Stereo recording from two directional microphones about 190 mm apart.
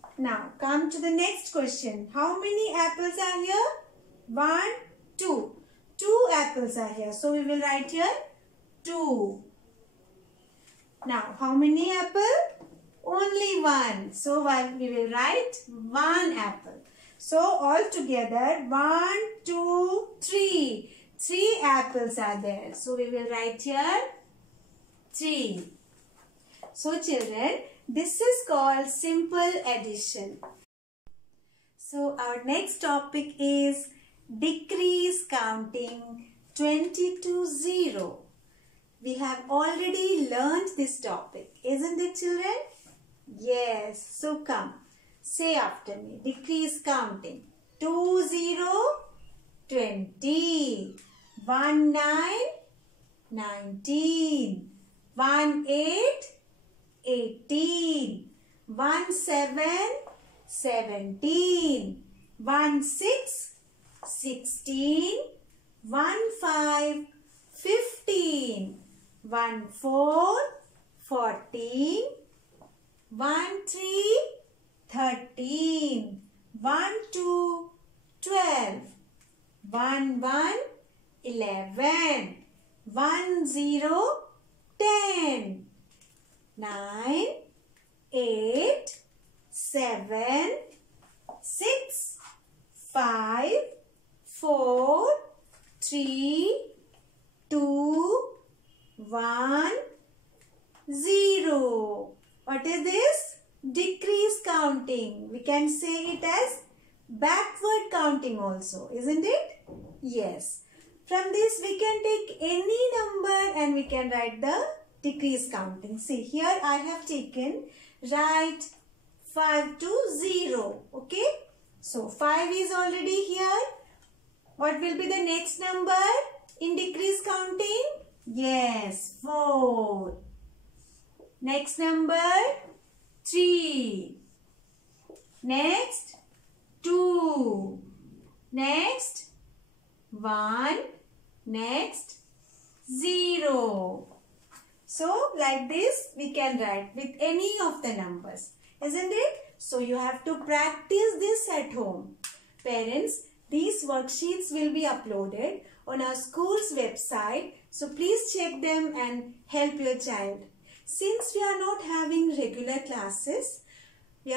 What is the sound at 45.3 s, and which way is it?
A woman's voice, 20° right (ahead or behind).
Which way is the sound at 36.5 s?
20° right (ahead or behind).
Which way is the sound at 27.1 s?
25° right (ahead or behind).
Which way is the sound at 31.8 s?
20° right (ahead or behind).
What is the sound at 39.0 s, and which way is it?
A woman's voice, 20° right (ahead or behind).